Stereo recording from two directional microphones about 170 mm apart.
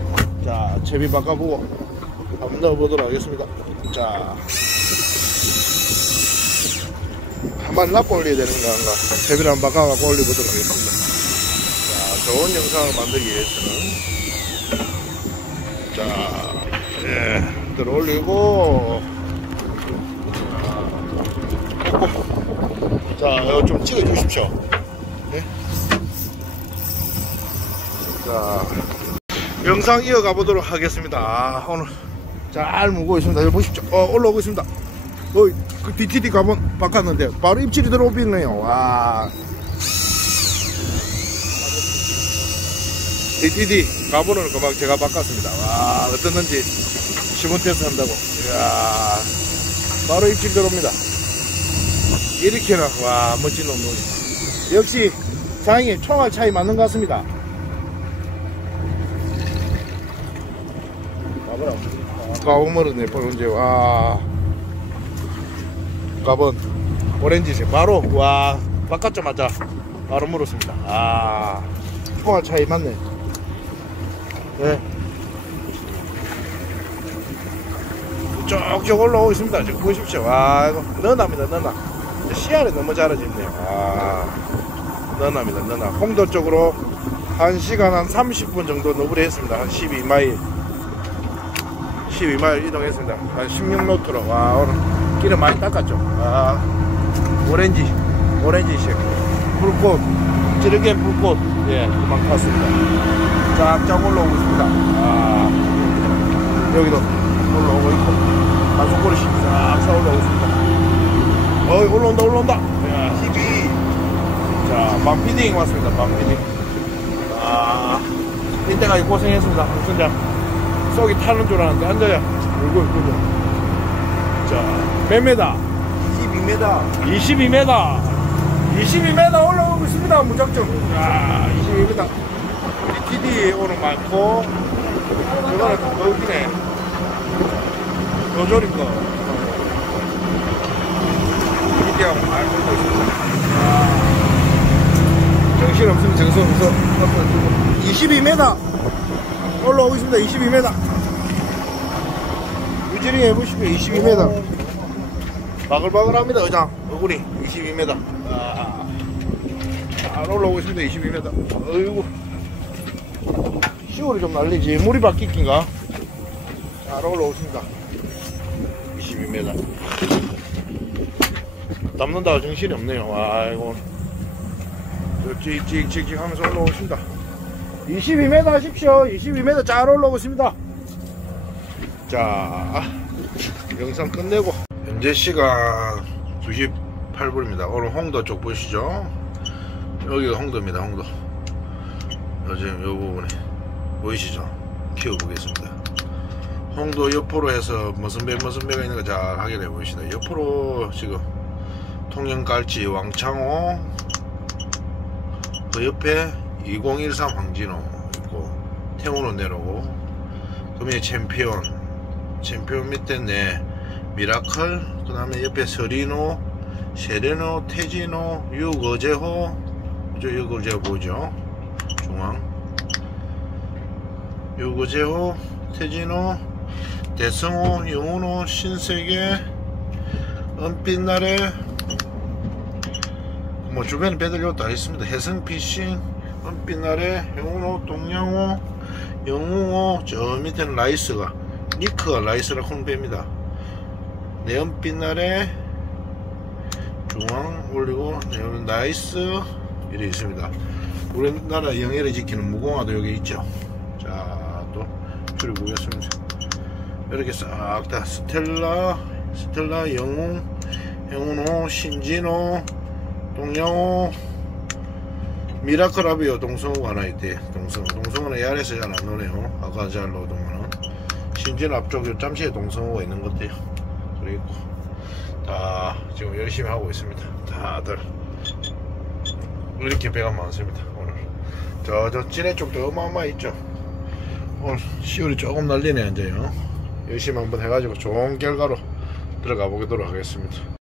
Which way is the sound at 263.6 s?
10° left (ahead or behind).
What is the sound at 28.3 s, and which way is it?
Speech, 25° right (ahead or behind).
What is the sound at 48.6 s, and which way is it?
Speech, 10° right (ahead or behind).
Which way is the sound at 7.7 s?
25° right (ahead or behind).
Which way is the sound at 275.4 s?
10° right (ahead or behind).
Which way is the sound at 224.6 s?
5° left (ahead or behind).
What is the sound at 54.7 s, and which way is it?
Speech, 15° right (ahead or behind).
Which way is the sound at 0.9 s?
25° right (ahead or behind).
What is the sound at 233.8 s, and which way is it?
Speech, centre (ahead or behind).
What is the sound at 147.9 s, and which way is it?
Speech, 20° right (ahead or behind).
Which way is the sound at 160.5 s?
10° right (ahead or behind).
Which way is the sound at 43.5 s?
5° right (ahead or behind).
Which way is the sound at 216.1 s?
Centre (ahead or behind).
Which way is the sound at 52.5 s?
5° right (ahead or behind).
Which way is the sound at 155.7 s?
25° right (ahead or behind).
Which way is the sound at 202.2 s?
Centre (ahead or behind).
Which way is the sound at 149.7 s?
20° right (ahead or behind).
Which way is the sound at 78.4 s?
5° right (ahead or behind).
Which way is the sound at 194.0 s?
Centre (ahead or behind).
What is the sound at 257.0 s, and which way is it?
Speech, 5° right (ahead or behind).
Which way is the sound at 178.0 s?
15° right (ahead or behind).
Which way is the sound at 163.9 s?
20° right (ahead or behind).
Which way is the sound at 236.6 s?
5° right (ahead or behind).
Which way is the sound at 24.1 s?
55° right (ahead or behind).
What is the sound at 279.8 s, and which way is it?
Speech, 5° right (ahead or behind).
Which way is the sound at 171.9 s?
5° right (ahead or behind).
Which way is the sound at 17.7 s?
20° left (ahead or behind).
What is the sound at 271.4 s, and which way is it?
Speech, 5° right (ahead or behind).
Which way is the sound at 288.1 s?
5° left (ahead or behind).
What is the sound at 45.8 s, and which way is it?
Speech, 10° right (ahead or behind).